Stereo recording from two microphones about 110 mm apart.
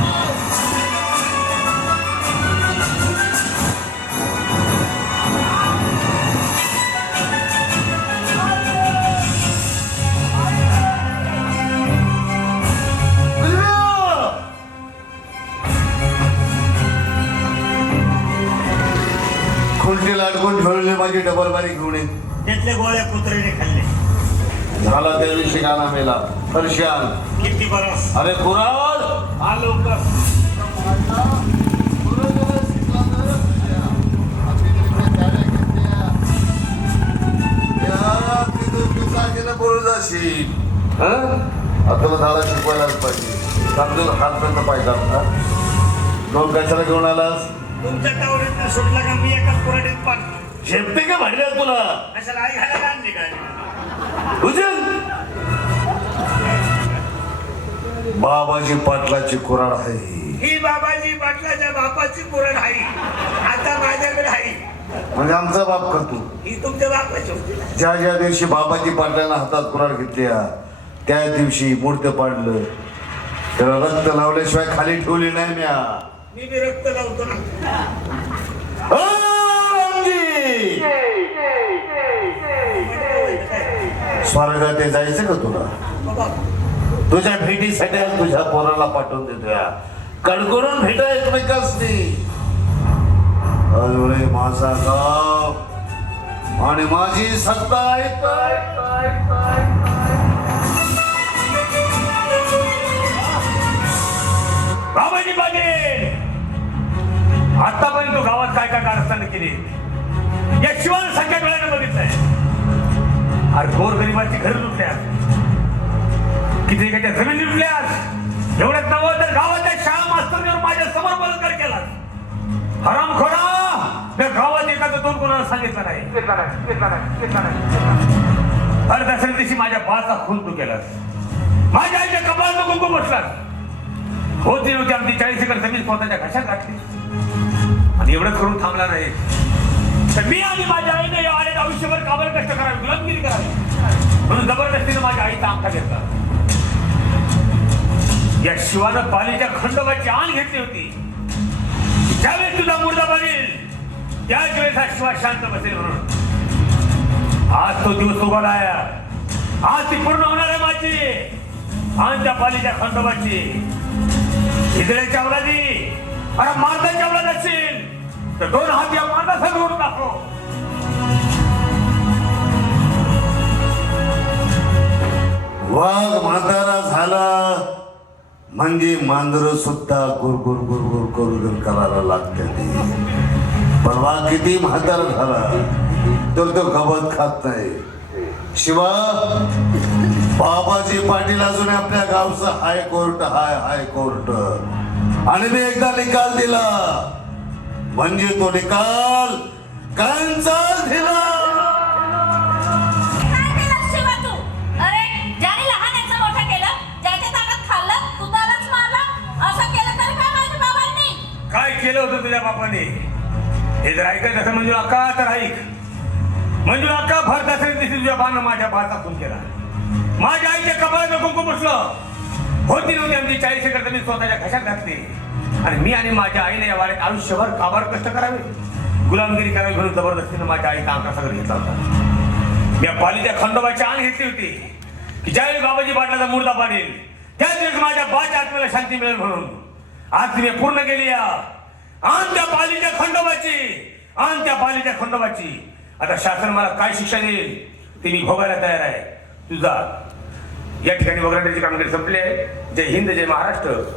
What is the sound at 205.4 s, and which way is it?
Music, 20° left (ahead or behind).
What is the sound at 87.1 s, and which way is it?
A man's voice, 20° left (ahead or behind).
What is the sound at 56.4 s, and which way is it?
Music, 20° left (ahead or behind).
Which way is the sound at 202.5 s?
20° left (ahead or behind).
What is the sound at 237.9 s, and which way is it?
A man's voice, 20° left (ahead or behind).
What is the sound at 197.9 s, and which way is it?
A man's voice, 20° left (ahead or behind).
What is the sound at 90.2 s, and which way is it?
A man's voice, 20° left (ahead or behind).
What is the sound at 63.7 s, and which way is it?
Speech, 20° left (ahead or behind).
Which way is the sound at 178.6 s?
20° left (ahead or behind).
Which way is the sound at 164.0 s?
20° left (ahead or behind).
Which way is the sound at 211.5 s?
20° left (ahead or behind).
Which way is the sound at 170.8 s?
20° left (ahead or behind).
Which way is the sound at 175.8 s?
20° left (ahead or behind).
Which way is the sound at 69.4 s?
20° left (ahead or behind).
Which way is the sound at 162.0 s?
20° left (ahead or behind).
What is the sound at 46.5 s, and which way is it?
Speech, 20° left (ahead or behind).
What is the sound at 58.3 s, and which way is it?
Speech, 20° left (ahead or behind).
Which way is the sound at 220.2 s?
20° left (ahead or behind).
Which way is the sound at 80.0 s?
20° left (ahead or behind).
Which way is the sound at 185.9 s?
20° left (ahead or behind).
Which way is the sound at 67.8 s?
20° left (ahead or behind).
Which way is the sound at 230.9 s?
20° left (ahead or behind).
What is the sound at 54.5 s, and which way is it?
Speech, 20° left (ahead or behind).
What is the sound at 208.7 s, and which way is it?
Music, 20° left (ahead or behind).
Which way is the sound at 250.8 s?
20° left (ahead or behind).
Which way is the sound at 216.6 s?
20° left (ahead or behind).